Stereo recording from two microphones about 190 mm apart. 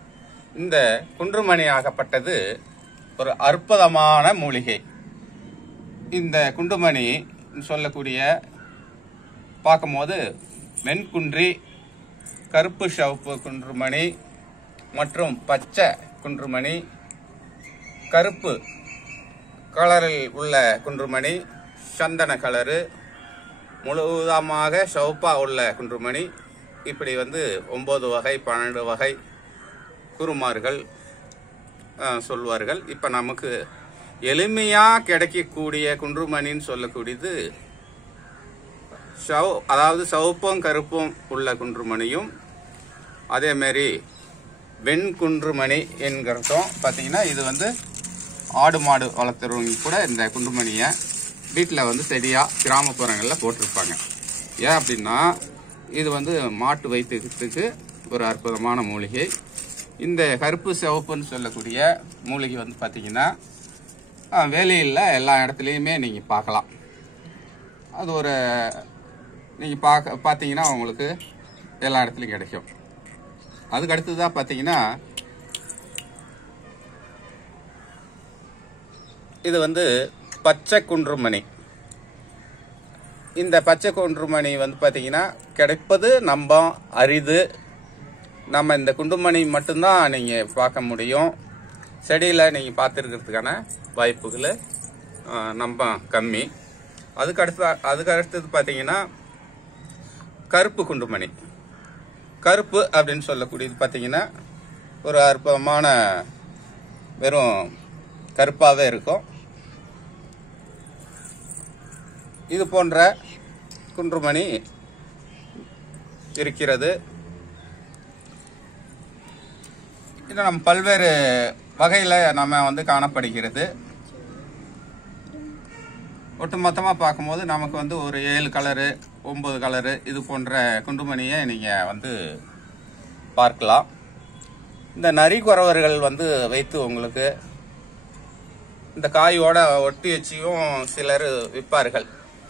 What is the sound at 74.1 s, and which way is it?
A man's voice, 15° left (ahead or behind).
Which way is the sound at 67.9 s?
15° left (ahead or behind).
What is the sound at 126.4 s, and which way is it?
A man's voice, 5° left (ahead or behind).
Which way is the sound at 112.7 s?
20° left (ahead or behind).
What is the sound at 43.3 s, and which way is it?
Speech, 5° left (ahead or behind).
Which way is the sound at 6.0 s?
10° left (ahead or behind).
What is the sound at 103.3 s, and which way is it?
A man's voice, 15° left (ahead or behind).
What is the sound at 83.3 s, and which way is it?
A man's voice, 15° left (ahead or behind).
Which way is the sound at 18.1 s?
10° left (ahead or behind).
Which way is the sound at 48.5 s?
Centre (ahead or behind).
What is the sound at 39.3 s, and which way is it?
Speech, centre (ahead or behind).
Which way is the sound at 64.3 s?
15° left (ahead or behind).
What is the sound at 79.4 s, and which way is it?
A man's voice, 15° left (ahead or behind).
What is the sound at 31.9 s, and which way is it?
Speech, centre (ahead or behind).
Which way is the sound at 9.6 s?
Centre (ahead or behind).